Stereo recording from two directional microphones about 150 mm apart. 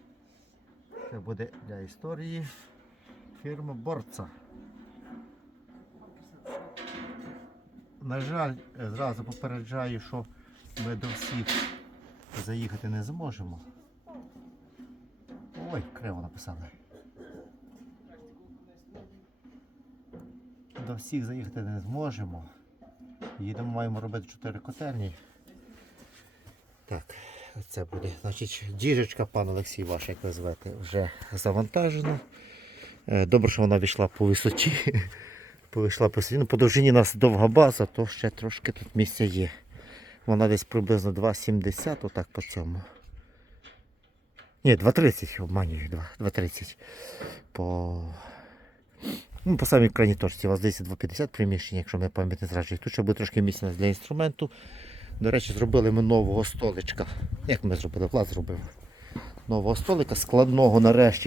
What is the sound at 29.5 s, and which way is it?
Speech, 60° right (ahead or behind).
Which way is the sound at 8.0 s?
Centre (ahead or behind).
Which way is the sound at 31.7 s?
90° right.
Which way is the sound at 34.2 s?
35° right (ahead or behind).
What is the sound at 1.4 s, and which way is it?
Speech, 5° left (ahead or behind).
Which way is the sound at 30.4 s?
40° right (ahead or behind).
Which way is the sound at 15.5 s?
20° right (ahead or behind).